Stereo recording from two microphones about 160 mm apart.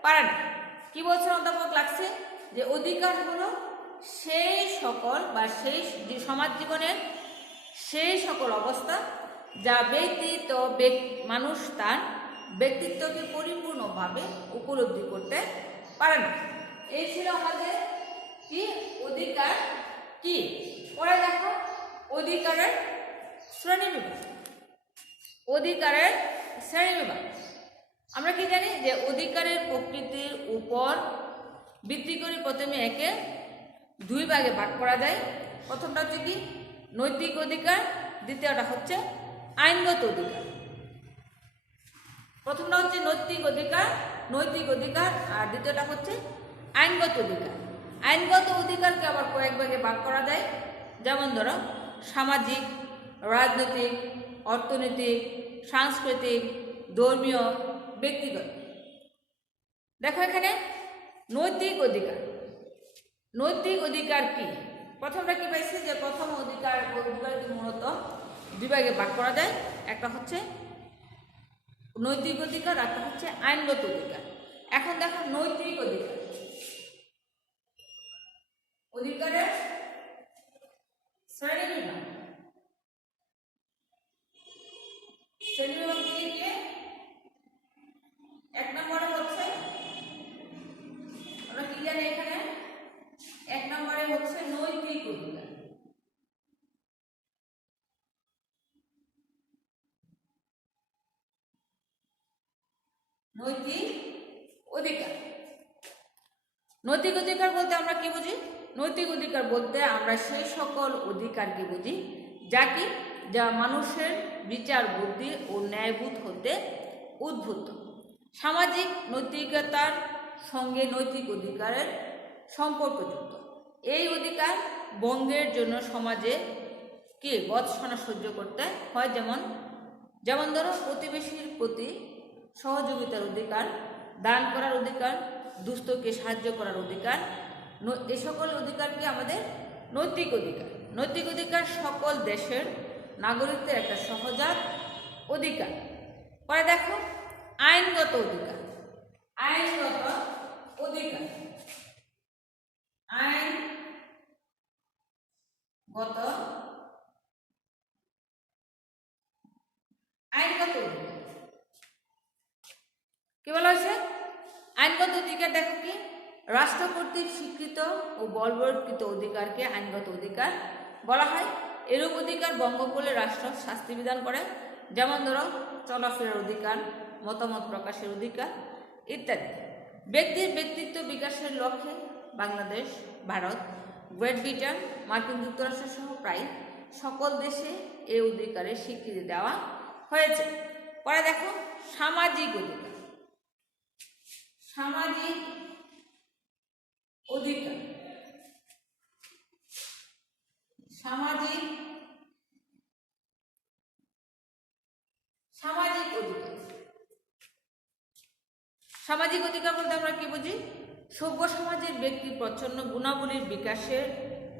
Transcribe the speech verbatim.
পারে না। কি বলছেন অধ্যাপক লাগছে যে অধিকার হলো সেই সকল বা সেই সমাজ জীবনের সেই সকল অবস্থা যা ব্যক্তিত্ব মানুষ তার ব্যক্তিত্বকে পরিপূর্ণভাবে উপলব্ধি করতে পারে না। এই ছিল আমাদের কি অধিকার কি। পরে দেখো অধিকারের শ্রেণীবিভাগ। অধিকারের শ্রেণীবিভাগ আমরা কি জানি যে অধিকারের প্রকৃতির উপর ভিত্তি করে প্রথমে একে দুই ভাগে ভাগ করা যায়। প্রথমটা হচ্ছে কি নৈতিক অধিকার, দ্বিতীয়টা হচ্ছে আইনগত অধিকার। প্রথমটা হচ্ছে নৈতিক অধিকার নৈতিক অধিকার আর দ্বিতীয়টা হচ্ছে আইনগত অধিকার। আইনগত অধিকারকে আবার কয়েক ভাগে ভাগ করা যায়। যেমন ধরো সামাজিক, রাজনৈতিক, অর্থনৈতিক, সাংস্কৃতিক, ধর্মীয়, ব্যক্তিগত। দেখো এখানে নৈতিক অধিকার। নৈতিক অধিকার কি? প্রথমটা কি পাইছি যে প্রথম অধিকার অধিকারকে মূলত দুই ভাগে ভাগ করা যায়। একটা হচ্ছে নৈতিক অধিকার আর একটা হচ্ছে আইনগত অধিকার। এখন দেখো নৈতিক অধিকার অধিকারের শ্রেণীবিভাগ। শ্রেণীবিভাগ থেকে এক নম্বরে হচ্ছে আমরা কি জানি এখানে এক নম্বরে হচ্ছে নৈতিক অধিকার। নৈতিক অধিকার নৈতিক অধিকার বলতে আমরা কি বুঝি? নৈতিক অধিকার বলতে আমরা সেই সকল অধিকারকে বুঝি যা কি যা মানুষের বিচার বুদ্ধি ও ন্যায়বোধ হতে উদ্ভূত। সামাজিক নৈতিকতার সঙ্গে নৈতিক অধিকারের সম্পর্কযুক্ত। এই অধিকার ভঙ্গের জন্য সমাজে কি বৎসনা সহ্য করতে হয়। যেমন যেমন ধরো প্রতিবেশীর প্রতি সহযোগিতার অধিকার, দান করার অধিকার, দুস্থকে সাহায্য করার অধিকার। এই সকল অধিকারকে আমাদের নৈতিক অধিকার। নৈতিক অধিকার সকল দেশের নাগরিকদের একটা সহজাত অধিকার। পরে দেখো আইনগত অধিকার। আইনগত অধিকার আইনগত আইনগত অধিকার কি বলা হয়েছে? আইনগত অধিকার দেখো কি রাষ্ট্র কর্তৃক স্বীকৃত ও বলবৎকৃত অধিকারকে আইনগত অধিকার বলা হয়। এরূপ অধিকার ভঙ্গ করলে রাষ্ট্র শাস্তি বিধান করে। যেমন ধরো চলাফেরার অধিকার, মতামত প্রকাশের অধিকার ইত্যাদি। ব্যক্তির ব্যক্তিত্ব বিকাশের লক্ষ্যে বাংলাদেশ, ভারত, গ্রেট ব্রিটেন, মার্কিন যুক্তরাষ্ট্র সহ প্রায় সকল দেশে এই অধিকারের স্বীকৃতি দেওয়া হয়েছে। পরে দেখো সামাজিক অধিকার। সামাজিক অধিকার সামাজিক সামাজিক অধিকার সামাজিক অধিকার বলতে আমরা কি বুঝি? সভ্য সমাজের ব্যক্তি প্রচ্ছন্ন গুণাবলীর বিকাশের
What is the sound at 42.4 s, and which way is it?
A woman's voice, 10° right (ahead or behind).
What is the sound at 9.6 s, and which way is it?
A woman's voice, 15° right (ahead or behind).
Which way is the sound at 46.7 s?
Centre (ahead or behind).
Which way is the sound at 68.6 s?
15° right (ahead or behind).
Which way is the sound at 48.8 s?
15° right (ahead or behind).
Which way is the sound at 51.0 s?
5° right (ahead or behind).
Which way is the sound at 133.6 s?
15° right (ahead or behind).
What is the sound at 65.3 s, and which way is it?
A woman's voice, 10° right (ahead or behind).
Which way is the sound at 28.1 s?
10° right (ahead or behind).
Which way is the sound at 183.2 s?
Centre (ahead or behind).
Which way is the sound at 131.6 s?
15° right (ahead or behind).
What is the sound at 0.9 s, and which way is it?
A woman's voice, 10° right (ahead or behind).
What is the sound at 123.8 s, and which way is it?
A woman's voice, 15° right (ahead or behind).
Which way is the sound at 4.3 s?
20° right (ahead or behind).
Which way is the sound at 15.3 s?
15° right (ahead or behind).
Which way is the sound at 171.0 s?
15° right (ahead or behind).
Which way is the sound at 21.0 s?
15° right (ahead or behind).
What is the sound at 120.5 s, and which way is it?
A woman's voice, 15° right (ahead or behind).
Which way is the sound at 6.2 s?
5° right (ahead or behind).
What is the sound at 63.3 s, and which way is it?
A woman's voice, 10° right (ahead or behind).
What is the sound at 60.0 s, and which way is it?
A woman's voice, centre (ahead or behind).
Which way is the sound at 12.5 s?
20° right (ahead or behind).